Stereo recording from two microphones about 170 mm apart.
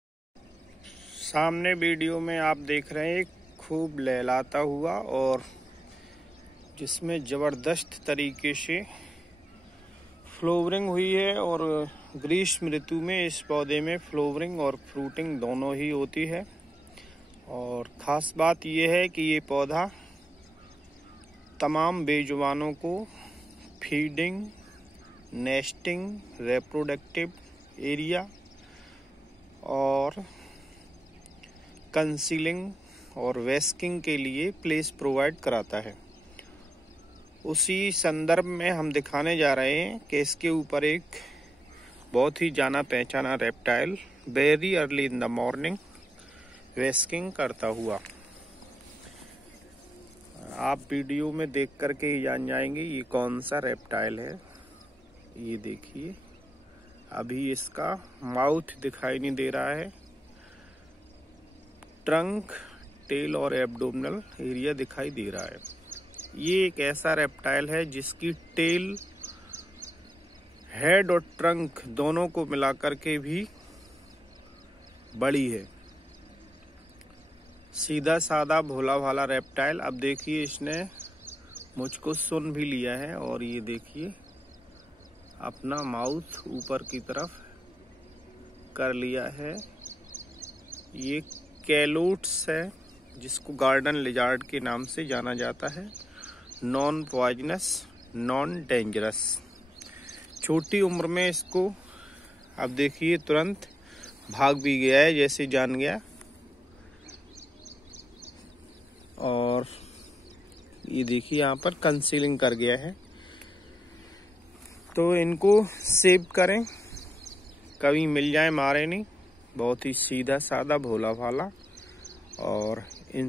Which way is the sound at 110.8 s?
35° left (ahead or behind).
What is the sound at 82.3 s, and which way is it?
Speech, 5° right (ahead or behind).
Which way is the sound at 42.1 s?
Centre (ahead or behind).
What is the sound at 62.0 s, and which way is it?
Speech, 5° right (ahead or behind).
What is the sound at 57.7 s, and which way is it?
Speech, 15° right (ahead or behind).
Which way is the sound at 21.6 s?
Centre (ahead or behind).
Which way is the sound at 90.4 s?
15° right (ahead or behind).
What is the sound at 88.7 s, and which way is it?
Speech, 10° right (ahead or behind).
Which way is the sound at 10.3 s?
10° left (ahead or behind).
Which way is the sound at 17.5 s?
5° right (ahead or behind).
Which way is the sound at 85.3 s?
10° right (ahead or behind).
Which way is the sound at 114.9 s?
15° left (ahead or behind).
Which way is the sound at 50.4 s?
Centre (ahead or behind).